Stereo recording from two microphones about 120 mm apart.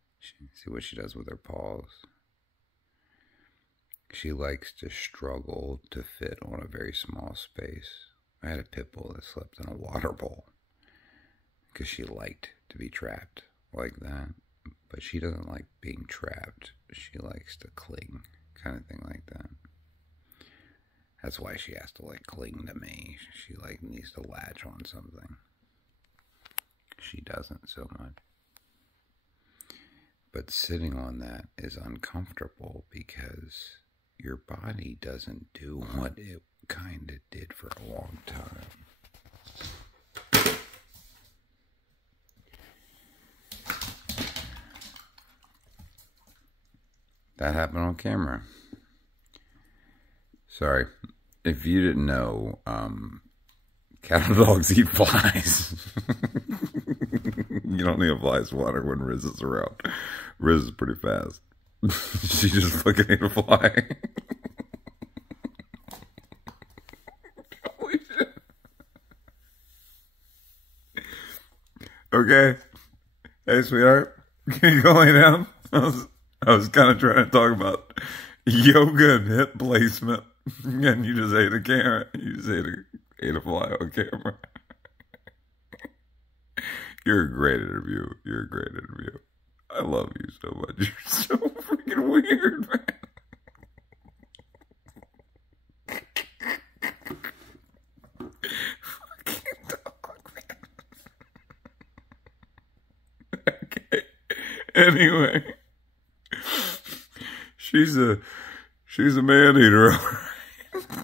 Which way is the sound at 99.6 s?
10° left (ahead or behind).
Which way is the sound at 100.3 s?
10° left (ahead or behind).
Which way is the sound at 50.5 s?
15° right (ahead or behind).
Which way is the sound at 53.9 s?
15° right (ahead or behind).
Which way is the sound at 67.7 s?
40° left (ahead or behind).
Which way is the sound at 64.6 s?
15° left (ahead or behind).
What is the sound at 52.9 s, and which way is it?
Speech, 25° right (ahead or behind).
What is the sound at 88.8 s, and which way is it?
Burping, 5° right (ahead or behind).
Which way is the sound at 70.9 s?
40° left (ahead or behind).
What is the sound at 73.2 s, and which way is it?
Speech, 10° left (ahead or behind).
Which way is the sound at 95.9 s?
30° left (ahead or behind).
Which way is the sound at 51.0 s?
25° right (ahead or behind).